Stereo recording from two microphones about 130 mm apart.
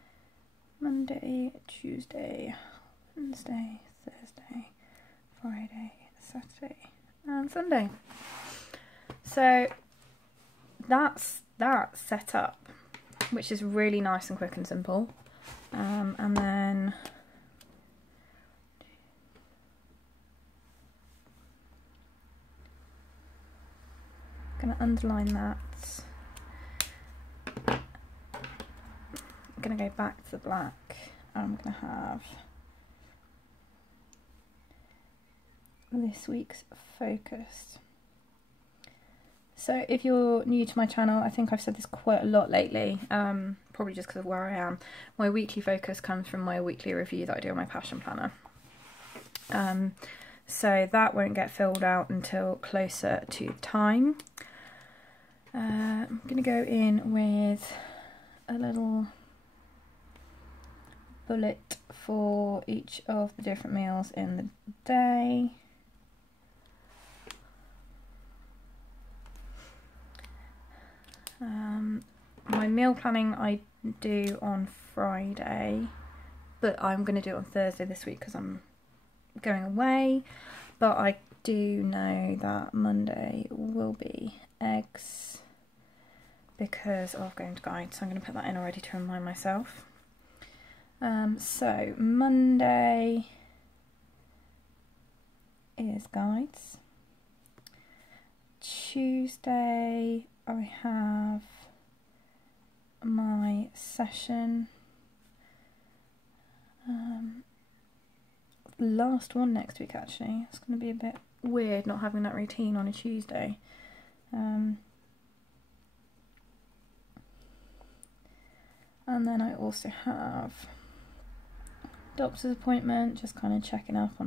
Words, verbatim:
Monday, Tuesday, Wednesday, Thursday, Friday, Saturday and Sunday. So that's that set up, which is really nice and quick and simple. Um, and then I'm going to underline that. I'm going to go back to the black. I'm going to have this week's focus. So if you're new to my channel, I think I've said this quite a lot lately, um, probably just because of where I am. My weekly focus comes from my weekly review that I do on my passion planner. Um, so that won't get filled out until closer to the time. Uh, I'm going to go in with a little bullet for each of the different meals in the day. Um, my meal planning I do on Friday, but I'm going to do it on Thursday this week because I'm going away. But I do know that Monday will be eggs because of going to guide, so I'm going to put that in already to remind myself. Um, so Monday is guides. Tuesday I have my session. Um, last one next week actually. It's going to be a bit weird not having that routine on a Tuesday. Um, and then I also have doctor's appointment, just kind of checking up on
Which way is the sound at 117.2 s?
40° left (ahead or behind).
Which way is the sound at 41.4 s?
40° left (ahead or behind).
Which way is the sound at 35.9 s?
35° left (ahead or behind).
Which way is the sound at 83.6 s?
50° left (ahead or behind).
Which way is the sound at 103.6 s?
35° left (ahead or behind).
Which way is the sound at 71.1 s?
5° left (ahead or behind).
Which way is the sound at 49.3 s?
10° left (ahead or behind).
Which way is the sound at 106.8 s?
35° left (ahead or behind).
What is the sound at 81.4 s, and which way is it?
Speech, 35° left (ahead or behind).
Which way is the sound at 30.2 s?
30° left (ahead or behind).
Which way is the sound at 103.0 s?
35° left (ahead or behind).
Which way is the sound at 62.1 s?
30° left (ahead or behind).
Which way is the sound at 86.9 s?
10° left (ahead or behind).